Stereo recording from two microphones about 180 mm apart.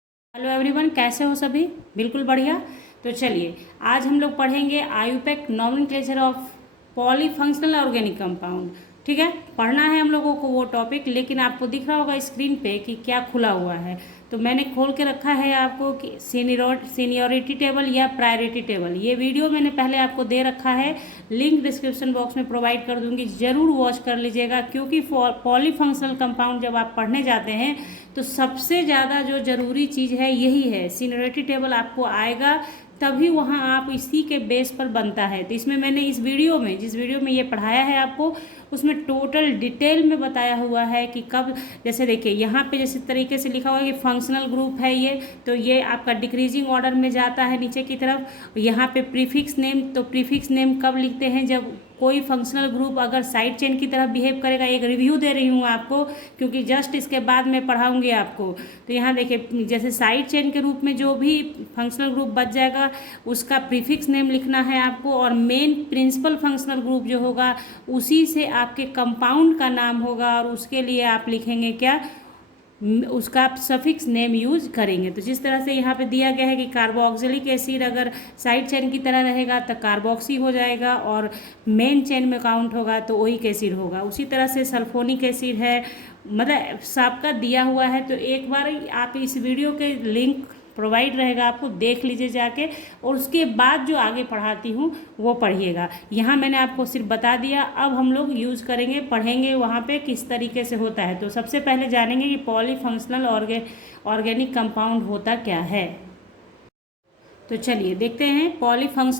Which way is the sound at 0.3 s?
45° left (ahead or behind).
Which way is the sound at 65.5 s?
55° left (ahead or behind).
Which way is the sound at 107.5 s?
50° left (ahead or behind).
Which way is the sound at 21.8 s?
50° left (ahead or behind).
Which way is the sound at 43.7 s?
55° left (ahead or behind).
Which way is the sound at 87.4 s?
50° left (ahead or behind).